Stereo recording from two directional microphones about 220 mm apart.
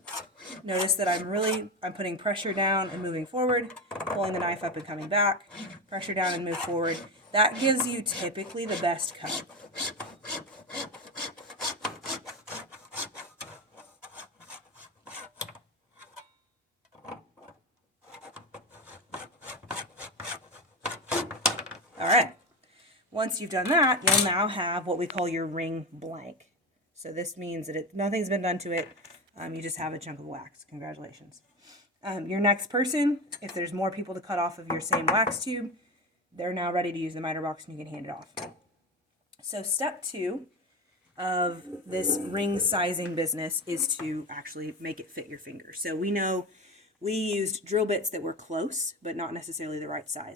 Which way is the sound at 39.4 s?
20° right (ahead or behind).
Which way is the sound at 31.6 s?
15° right (ahead or behind).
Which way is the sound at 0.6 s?
25° right (ahead or behind).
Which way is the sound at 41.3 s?
20° right (ahead or behind).